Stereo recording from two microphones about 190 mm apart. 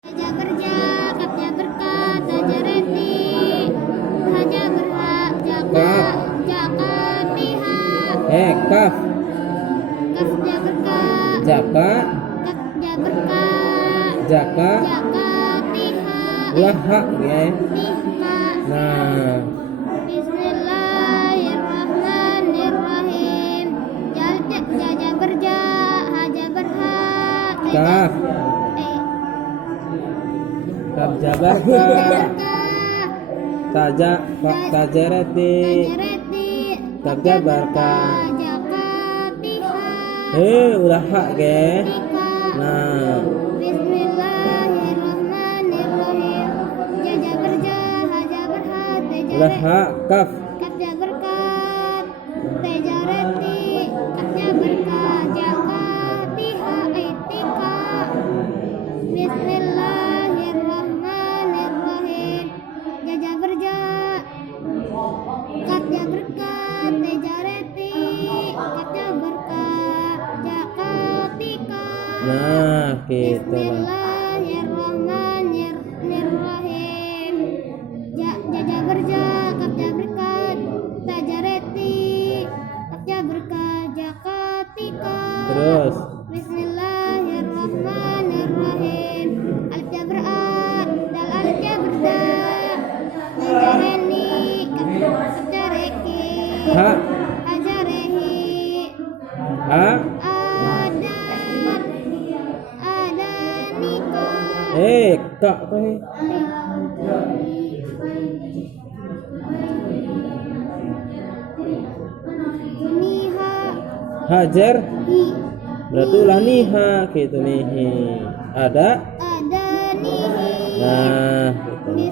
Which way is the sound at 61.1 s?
45° left (ahead or behind).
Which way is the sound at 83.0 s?
45° left (ahead or behind).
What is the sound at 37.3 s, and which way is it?
Music, 50° left (ahead or behind).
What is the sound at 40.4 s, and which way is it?
Music, 35° left (ahead or behind).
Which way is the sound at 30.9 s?
40° left (ahead or behind).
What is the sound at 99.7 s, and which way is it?
Music, 35° left (ahead or behind).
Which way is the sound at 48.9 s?
45° left (ahead or behind).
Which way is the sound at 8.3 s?
35° left (ahead or behind).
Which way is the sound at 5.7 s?
50° left (ahead or behind).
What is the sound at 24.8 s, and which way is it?
Child singing, 40° left (ahead or behind).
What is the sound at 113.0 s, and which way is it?
Child singing, 40° left (ahead or behind).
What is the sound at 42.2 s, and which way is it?
Music, 40° left (ahead or behind).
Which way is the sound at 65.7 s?
40° left (ahead or behind).